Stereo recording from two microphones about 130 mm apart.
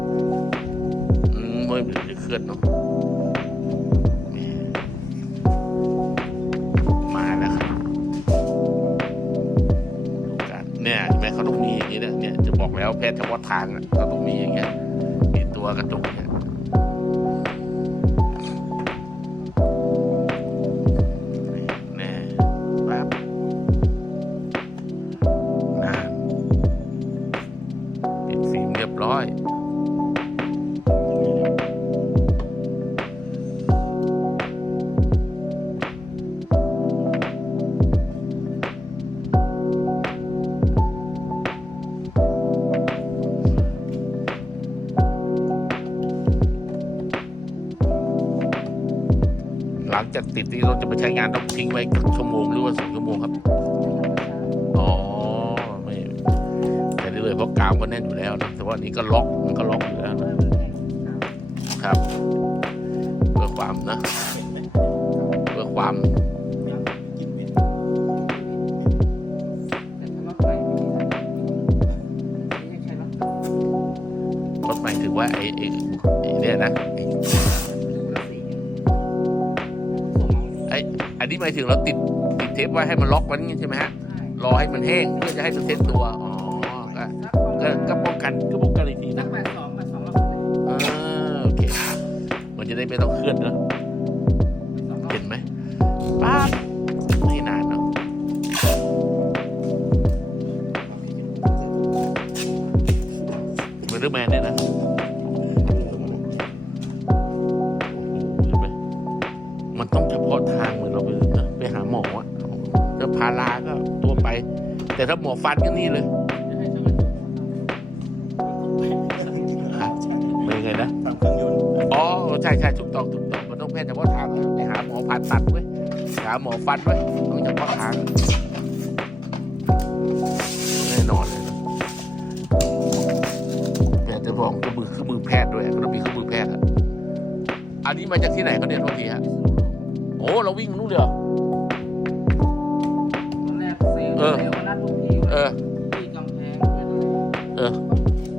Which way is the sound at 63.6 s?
Centre (ahead or behind).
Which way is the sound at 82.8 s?
10° left (ahead or behind).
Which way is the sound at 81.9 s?
Centre (ahead or behind).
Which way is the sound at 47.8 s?
Centre (ahead or behind).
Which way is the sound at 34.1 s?
15° right (ahead or behind).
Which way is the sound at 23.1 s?
Centre (ahead or behind).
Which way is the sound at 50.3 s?
15° left (ahead or behind).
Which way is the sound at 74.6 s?
10° left (ahead or behind).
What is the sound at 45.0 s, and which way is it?
Music, centre (ahead or behind).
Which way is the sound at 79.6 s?
Centre (ahead or behind).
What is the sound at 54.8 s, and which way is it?
Music, 10° left (ahead or behind).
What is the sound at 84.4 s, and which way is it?
Music, 20° left (ahead or behind).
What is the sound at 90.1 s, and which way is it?
Music, centre (ahead or behind).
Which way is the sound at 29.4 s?
Centre (ahead or behind).